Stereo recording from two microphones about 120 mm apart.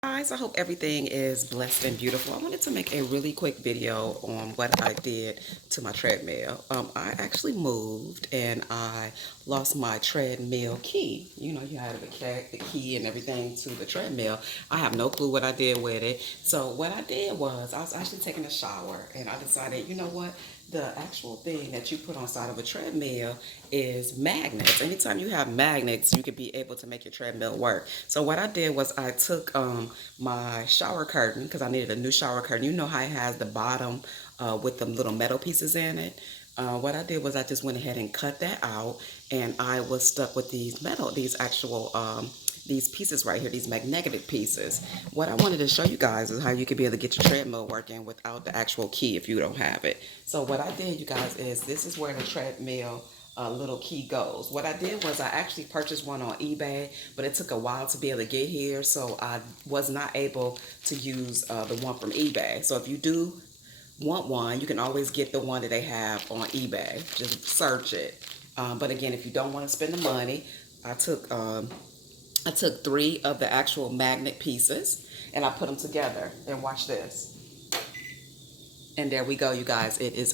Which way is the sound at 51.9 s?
15° right (ahead or behind).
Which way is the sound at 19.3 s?
60° right (ahead or behind).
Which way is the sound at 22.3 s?
30° right (ahead or behind).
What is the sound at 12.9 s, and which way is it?
Speech, 40° right (ahead or behind).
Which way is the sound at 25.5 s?
45° right (ahead or behind).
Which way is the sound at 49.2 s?
90° right.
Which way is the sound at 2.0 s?
90° right.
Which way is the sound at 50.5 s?
25° right (ahead or behind).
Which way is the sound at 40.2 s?
30° right (ahead or behind).